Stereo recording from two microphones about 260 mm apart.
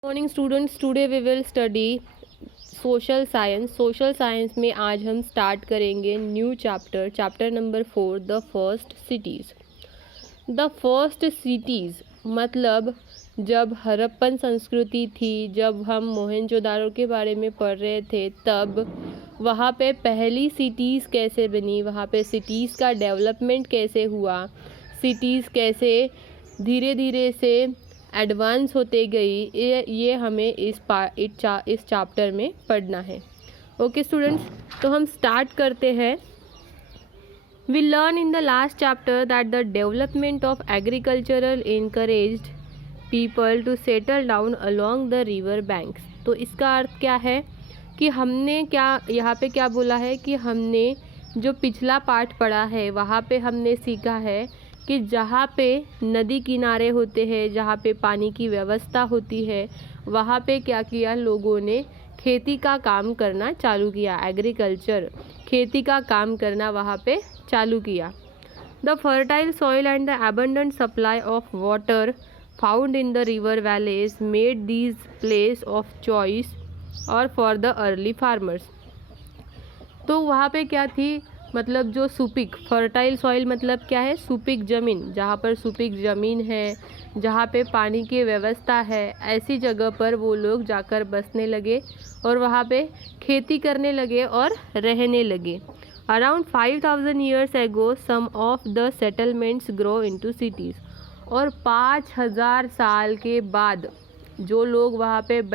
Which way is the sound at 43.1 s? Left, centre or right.
Centre.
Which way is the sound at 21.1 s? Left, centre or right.
Centre.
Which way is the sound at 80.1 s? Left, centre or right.
Centre.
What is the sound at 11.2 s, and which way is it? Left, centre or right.
Speech, right.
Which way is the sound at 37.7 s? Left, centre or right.
Centre.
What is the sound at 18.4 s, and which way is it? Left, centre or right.
Speech, centre.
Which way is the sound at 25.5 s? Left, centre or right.
Centre.